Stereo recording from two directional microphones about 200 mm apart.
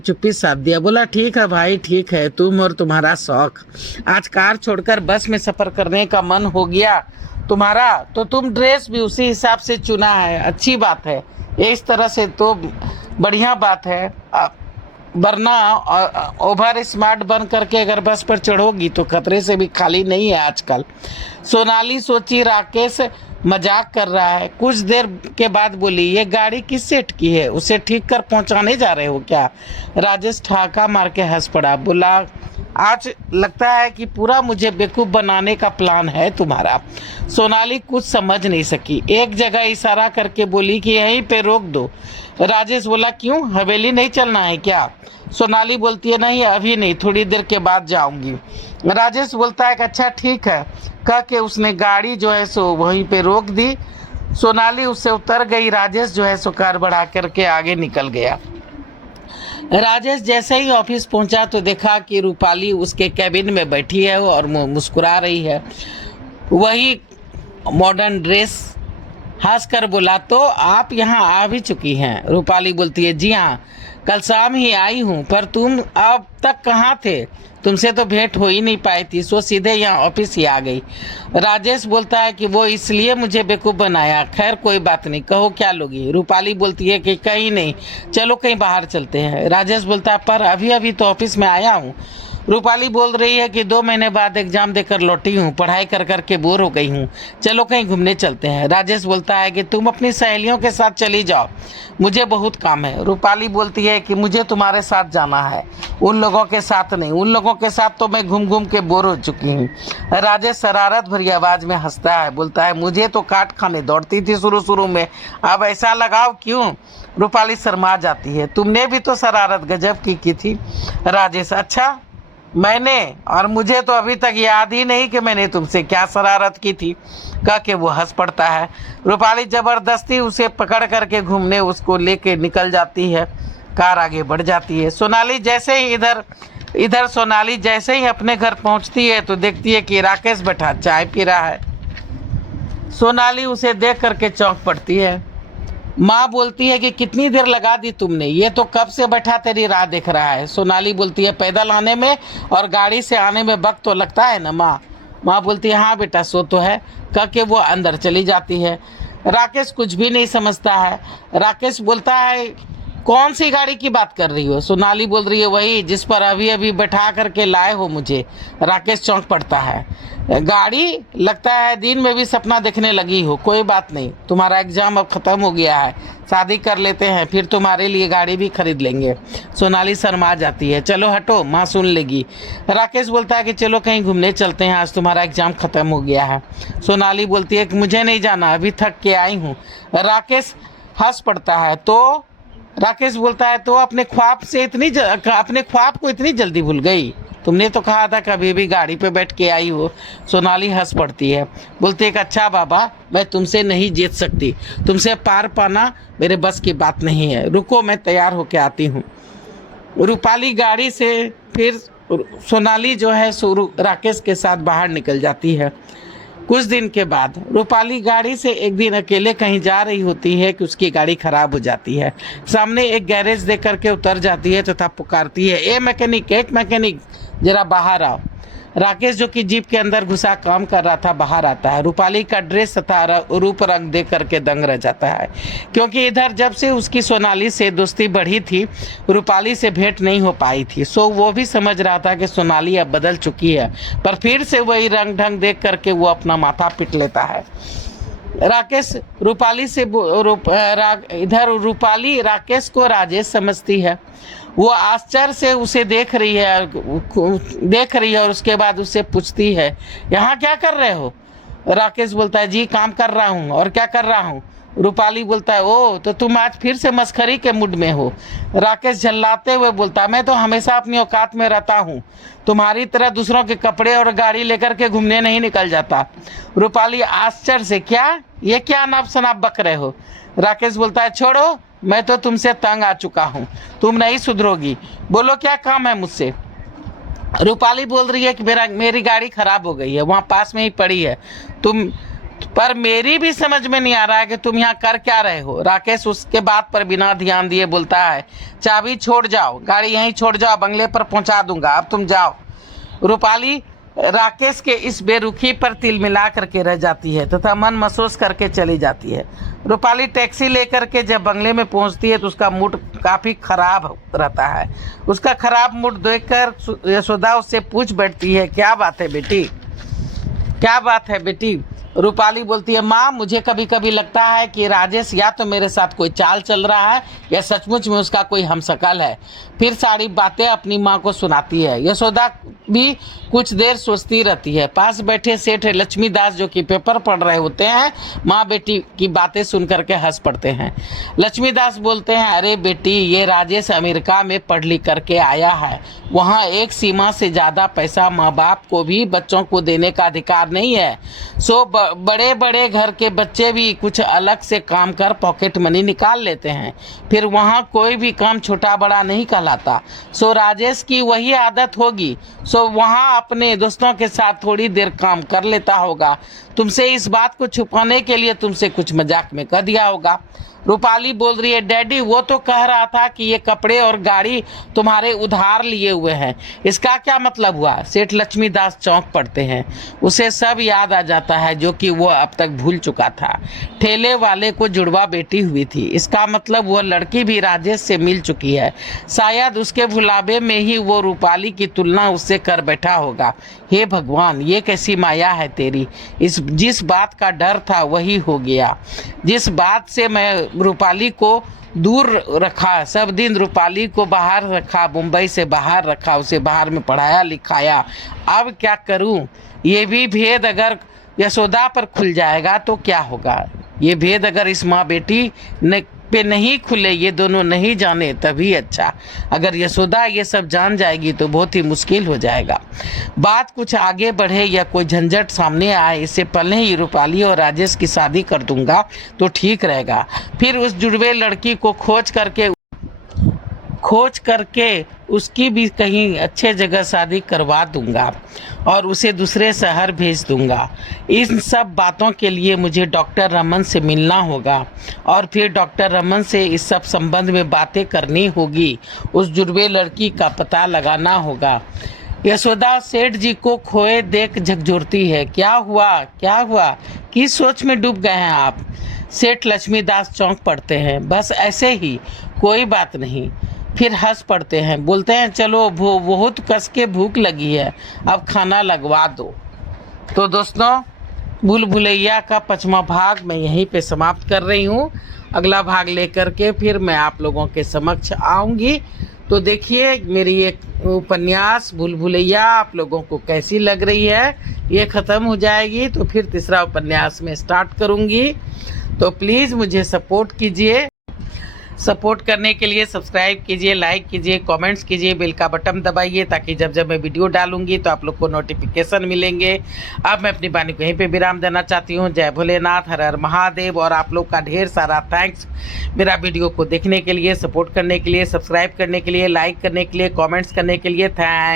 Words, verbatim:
चुप्पी साथ दिया। बोला ठीक है भाई ठीक है, तुम और तुम्हारा शौक। आज कार छोड़कर बस में सफर करने का मन हो गया तुम्हारा, तो तुम ड्रेस भी उसी हिसाब से चुना है, अच्छी बात है। इस तरह से तो बढ़िया बात है, वरना ओवर स्मार्ट बन करके अगर बस पर चढ़ोगी तो खतरे से भी खाली नहीं है आजकल। सोनाली सोची राकेश मजाक कर रहा है। कुछ देर के बाद बोली, ये गाड़ी किस सेट की है, उसे ठीक कर पहुंचाने जा रहे हो क्या? राजेश ठाका मार के हंस पड़ा। बोला आज लगता है कि पूरा मुझे बेवकूफ़ बनाने का प्लान है तुम्हारा। सोनाली कुछ समझ नहीं सकी, एक जगह इशारा करके बोली कि यहीं पे रोक दो। राजेश बोला क्यों, हवेली नहीं चलना है क्या? सोनाली बोलती है नहीं अभी नहीं, थोड़ी देर के बाद जाऊंगी। राजेश बोलता है कि अच्छा ठीक है, कह के उसने गाड़ी जो है सो वहीं पे रोक दी। सोनाली उससे उतर गई। राजेश जो है सो कार बढ़ा करके आगे निकल गया। राजेश जैसे ही ऑफिस पहुंचा तो देखा कि रूपाली उसके कैबिन में बैठी है और मुस्कुरा रही है, वही मॉडर्न ड्रेस। हंसकर बोला तो आप यहाँ आ भी चुकी हैं? रूपाली बोलती है जी हाँ, कल शाम ही आई हूँ, पर तुम अब तक कहाँ थे? तुमसे तो भेंट हो ही नहीं पाई थी, सो सीधे यहाँ ऑफिस ही आ गई। राजेश बोलता है कि वो इसलिए मुझे बेवकूफ़ बनाया। खैर कोई बात नहीं, कहो क्या लोगी? रूपाली बोलती है कि कहीं नहीं, चलो कहीं बाहर चलते हैं। राजेश बोलता है पर अभी अभी तो ऑफिस में आया हूँ। रूपाली बोल रही है कि दो महीने बाद एग्जाम देकर लौटी हूँ, पढ़ाई कर कर के बोर हो गई हूँ, चलो कहीं घूमने चलते हैं। राजेश बोलता है कि तुम अपनी सहेलियों के साथ चली जाओ, मुझे बहुत काम है। रूपाली बोलती है कि मुझे तुम्हारे साथ जाना है, उन लोगों के साथ नहीं, उन लोगों के साथ तो मैं घूम घूम के बोर हो चुकी हूँ। राजेश शरारत भरी आवाज़ में हंसता है, बोलता है मुझे तो काट खाने दौड़ती थी शुरू शुरू में, अब ऐसा लगाव क्यों? रूपाली शर्मा जाती है, तुमने भी तो शरारत गजब की की थी। राजेश अच्छा मैंने, और मुझे तो अभी तक याद ही नहीं कि मैंने तुमसे क्या शरारत की थी, कह के वो हंस पड़ता है। रूपाली ज़बरदस्ती उसे पकड़ करके घूमने उसको लेके निकल जाती है। कार आगे बढ़ जाती है। सोनाली जैसे ही इधर इधर सोनाली जैसे ही अपने घर पहुंचती है तो देखती है कि राकेश बैठा चाय पी रहा है। सोनाली उसे देख करके चौंक पड़ती है। माँ बोलती है कि कितनी देर लगा दी तुमने, ये तो कब से बैठा तेरी राह देख रहा है। सोनाली बोलती है पैदल आने में और गाड़ी से आने में वक्त तो लगता है ना माँ। माँ बोलती है हाँ बेटा सो तो है, कह के वो अंदर चली जाती है। राकेश कुछ भी नहीं समझता है। राकेश बोलता है कौन सी गाड़ी की बात कर रही हो? सोनाली बोल रही है वही जिस पर अभी अभी बैठा करके लाए हो मुझे। राकेश चौंक पड़ता है। गाड़ी, लगता है दिन में भी सपना देखने लगी हो। कोई बात नहीं, तुम्हारा एग्जाम अब ख़त्म हो गया है, शादी कर लेते हैं, फिर तुम्हारे लिए गाड़ी भी खरीद लेंगे। सोनाली शर्मा जाती है, चलो हटो माँ सुन लेगी। राकेश बोलता है कि चलो कहीं घूमने चलते हैं, आज तुम्हारा एग्जाम ख़त्म हो गया है। सोनाली बोलती है कि मुझे नहीं जाना, अभी थक के आई हूँ। राकेश हंस पड़ता है। तो राकेश बोलता है तो अपने ख्वाब से इतनी ज... अपने ख्वाब को इतनी जल्दी भूल गई? तुमने तो कहा था कभी भी गाड़ी पे बैठ के आई हो। सोनाली हंस पड़ती है, बोलती है कि अच्छा बाबा मैं तुमसे नहीं जीत सकती, तुमसे पार पाना मेरे बस की बात नहीं है, रुको मैं तैयार होके आती हूँ। रूपाली गाड़ी से फिर सोनाली जो है सो राकेश के साथ बाहर निकल जाती है। कुछ दिन के बाद रूपाली गाड़ी से एक दिन अकेले कहीं जा रही होती है कि उसकी गाड़ी खराब हो जाती है। सामने एक गैरेज देख करके उतर जाती है तथा पुकारती है ए मैकेनिक, एक मैकेनिक जरा बाहर आओ। राकेश जो कि जीप के अंदर घुसा काम कर रहा था बाहर आता है। रूपाली का ड्रेस तथा रूप रंग देख करके दंग रह जाता है, क्योंकि इधर जब से उसकी सोनाली से दोस्ती बढ़ी थी रूपाली से भेंट नहीं हो पाई थी। सो वो भी समझ रहा था कि सोनाली अब बदल चुकी है, पर फिर से वही रंग ढंग देख करके वो अपना माथा पीट लेता है। राकेश रूपाली से रूप, रा, इधर रूपाली राकेश को राजेश समझती है। वो आश्चर्य से उसे देख रही है देख रही है और उसके बाद उससे पूछती है यहाँ क्या कर रहे हो? राकेश बोलता है जी काम कर रहा हूँ। और क्या कर रहा हूँ? रूपाली बोलता है ओ तो तुम आज फिर से मस्खरी के मूड में हो। राकेश झल्लाते हुए बोलता है मैं तो हमेशा अपनी औकात में रहता हूँ, तुम्हारी तरह दूसरों के कपड़े और गाड़ी लेकर के घूमने नहीं निकल जाता। रूपाली आश्चर्य से क्या ये क्या अनाप शनाप बक रहे हो। राकेश बोलता है छोड़ो, मैं तो तुमसे तंग आ चुका हूँ, तुम नहीं सुधरोगी, बोलो क्या काम है मुझसे। रूपाली बोल रही है कि मेरा मेरी गाड़ी खराब हो गई है, वहाँ पास में ही पड़ी है, तुम पर मेरी भी समझ में नहीं आ रहा है कि तुम यहाँ कर क्या रहे हो। राकेश उसके बात पर बिना ध्यान दिए बोलता है चाबी छोड़ जाओ, गाड़ी यहीं छोड़ जाओ, बंगले पर पहुँचा दूंगा, अब तुम जाओ। रूपाली राकेश के इस बेरुखी पर तिल मिला करके रह जाती है तथा मन महसूस करके चली जाती है। रूपाली टैक्सी लेकर के जब बंगले में पहुंचती है तो उसका मूड काफ़ी खराब रहता है। उसका खराब मूड देखकर यशोदा उससे पूछ बैठती है क्या बात है बेटी, क्या बात है बेटी। रूपाली बोलती है माँ मुझे कभी कभी लगता है कि राजेश या तो मेरे साथ कोई चाल चल रहा है या सचमुच में उसका कोई हमशक्ल है। फिर सारी बातें अपनी माँ को सुनाती है। यशोदा भी कुछ देर सोचती रहती है। पास बैठे सेठ लक्ष्मीदास जो कि पेपर पढ़ रहे होते हैं माँ बेटी की बातें सुन करके हंस पड़ते हैं। लक्ष्मीदास बोलते हैं अरे बेटी ये राजेश अमेरिका में पढ़ लिख करके आया है, वहाँ एक सीमा से ज़्यादा पैसा माँ बाप को भी बच्चों को देने का अधिकार नहीं है। सो बड़े बड़े घर के बच्चे भी कुछ अलग से काम कर पॉकेट मनी निकाल लेते हैं, फिर वहाँ कोई भी काम छोटा बड़ा नहीं कहलाता। सो राजेश की वही आदत होगी, सो वहाँ अपने दोस्तों के साथ थोड़ी देर काम कर लेता होगा। तुमसे इस बात को छुपाने के लिए तुमसे कुछ मजाक में कह दिया होगा। रूपाली बोल रही है डैडी वो तो कह रहा था कि ये कपड़े और गाड़ी तुम्हारे उधार लिए हुए हैं, इसका क्या मतलब हुआ। सेठ लक्ष्मीदास चौंक पड़ते हैं। उसे सब याद आ जाता है जो कि वो अब तक भूल चुका था। ठेले वाले को जुड़वा बेटी हुई थी, इसका मतलब वो लड़की भी राजेश से मिल चुकी है। शायद उसके भुलावे में ही वो रूपाली की तुलना उससे कर बैठा होगा। हे भगवान ये कैसी माया है तेरी। इस जिस बात का डर था वही हो गया। जिस बात से मैं रूपाली को दूर रखा, सब दिन रूपाली को बाहर रखा, मुंबई से बाहर रखा, उसे बाहर में पढ़ाया लिखाया, अब क्या करूं। ये भी भेद अगर यशोदा पर खुल जाएगा तो क्या होगा। ये भेद अगर इस माँ बेटी ने पे नहीं खुले, ये दोनों नहीं जाने तभी अच्छा। अगर यशोदा ये सब जान जाएगी तो बहुत ही मुश्किल हो जाएगा। बात कुछ आगे बढ़े या कोई झंझट सामने आए इससे पहले ही रूपाली और राजेश की शादी कर दूंगा तो ठीक रहेगा। फिर उस जुड़वे लड़की को खोज करके खोज करके उसकी भी कहीं अच्छे जगह शादी करवा दूंगा और उसे दूसरे शहर भेज दूंगा। इन सब बातों के लिए मुझे डॉक्टर रमन से मिलना होगा और फिर डॉक्टर रमन से इस सब संबंध में बातें करनी होगी। उस जुड़वे लड़की का पता लगाना होगा। यशोदा सेठ जी को खोए देख झकझोरती है। क्या हुआ क्या हुआ, किस सोच में डूब गए हैं आप। सेठ लक्ष्मीदास चौंक पड़ते हैं। बस ऐसे ही, कोई बात नहीं। फिर हंस पड़ते हैं, बोलते हैं चलो वो बहुत कस के भूख लगी है, अब खाना लगवा दो। तो दोस्तों भूल भुलैया का पांचवा भाग मैं यहीं पे समाप्त कर रही हूँ। अगला भाग लेकर के फिर मैं आप लोगों के समक्ष आऊँगी। तो देखिए मेरी एक उपन्यास भूल भुलैया आप लोगों को कैसी लग रही है। ये ख़त्म हो जाएगी तो फिर तीसरा उपन्यास में स्टार्ट करूँगी। तो प्लीज़ मुझे सपोर्ट कीजिए। सपोर्ट करने के लिए सब्सक्राइब कीजिए, लाइक कीजिए, कमेंट्स कीजिए, बेल का बटन दबाइए ताकि जब जब मैं वीडियो डालूंगी तो आप लोग को नोटिफिकेशन मिलेंगे। अब मैं अपनी वाणी को यहीं पे विराम देना चाहती हूँ। जय भोलेनाथ, हर हर महादेव। और आप लोग का ढेर सारा थैंक्स मेरा वीडियो को देखने के लिए, सपोर्ट करने के लिए, सब्सक्राइब करने के लिए, लाइक करने के लिए, कॉमेंट्स करने के लिए। थैंक्स।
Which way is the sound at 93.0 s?
35° left (ahead or behind).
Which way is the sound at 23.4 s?
30° left (ahead or behind).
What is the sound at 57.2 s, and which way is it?
Speech, centre (ahead or behind).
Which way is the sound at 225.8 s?
30° left (ahead or behind).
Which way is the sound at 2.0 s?
15° left (ahead or behind).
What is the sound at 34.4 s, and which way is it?
A man's voice, 35° left (ahead or behind).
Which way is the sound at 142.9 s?
5° left (ahead or behind).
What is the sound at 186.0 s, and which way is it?
Speech, 25° left (ahead or behind).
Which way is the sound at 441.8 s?
40° left (ahead or behind).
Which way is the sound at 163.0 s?
30° left (ahead or behind).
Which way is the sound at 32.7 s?
10° left (ahead or behind).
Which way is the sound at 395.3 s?
35° left (ahead or behind).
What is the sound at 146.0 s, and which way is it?
A man's voice, 25° left (ahead or behind).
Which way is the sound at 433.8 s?
35° left (ahead or behind).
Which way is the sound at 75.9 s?
30° left (ahead or behind).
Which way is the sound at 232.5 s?
35° left (ahead or behind).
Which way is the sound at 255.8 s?
30° left (ahead or behind).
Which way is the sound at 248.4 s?
30° left (ahead or behind).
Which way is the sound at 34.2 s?
20° left (ahead or behind).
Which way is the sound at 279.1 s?
30° left (ahead or behind).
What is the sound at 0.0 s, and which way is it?
A man's voice, 15° left (ahead or behind).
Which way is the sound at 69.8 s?
40° left (ahead or behind).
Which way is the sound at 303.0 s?
30° left (ahead or behind).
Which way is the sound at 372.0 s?
35° left (ahead or behind).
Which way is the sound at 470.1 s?
10° left (ahead or behind).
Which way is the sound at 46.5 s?
30° left (ahead or behind).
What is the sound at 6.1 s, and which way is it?
A man's voice, 20° left (ahead or behind).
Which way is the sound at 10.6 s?
25° left (ahead or behind).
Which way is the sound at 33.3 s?
15° right (ahead or behind).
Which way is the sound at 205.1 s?
40° left (ahead or behind).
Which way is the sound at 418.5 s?
35° left (ahead or behind).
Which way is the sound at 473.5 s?
5° left (ahead or behind).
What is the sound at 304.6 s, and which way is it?
A woman's voice, centre (ahead or behind).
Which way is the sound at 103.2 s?
10° left (ahead or behind).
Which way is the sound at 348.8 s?
25° left (ahead or behind).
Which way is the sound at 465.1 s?
30° left (ahead or behind).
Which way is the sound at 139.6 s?
Centre (ahead or behind).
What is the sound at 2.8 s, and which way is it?
Speech, 75° left (ahead or behind).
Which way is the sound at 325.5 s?
20° left (ahead or behind).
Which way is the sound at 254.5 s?
25° left (ahead or behind).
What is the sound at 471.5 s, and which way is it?
A man's voice, 25° left (ahead or behind).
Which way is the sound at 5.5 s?
40° left (ahead or behind).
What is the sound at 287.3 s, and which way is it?
A man's voice, 30° left (ahead or behind).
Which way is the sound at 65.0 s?
30° left (ahead or behind).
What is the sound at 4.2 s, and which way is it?
A man's voice, 10° left (ahead or behind).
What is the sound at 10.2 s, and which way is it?
Speech, 40° left (ahead or behind).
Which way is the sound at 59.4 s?
25° left (ahead or behind).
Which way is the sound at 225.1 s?
60° left (ahead or behind).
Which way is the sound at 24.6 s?
40° left (ahead or behind).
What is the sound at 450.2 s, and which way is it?
Speech, 35° left (ahead or behind).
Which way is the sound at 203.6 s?
55° left (ahead or behind).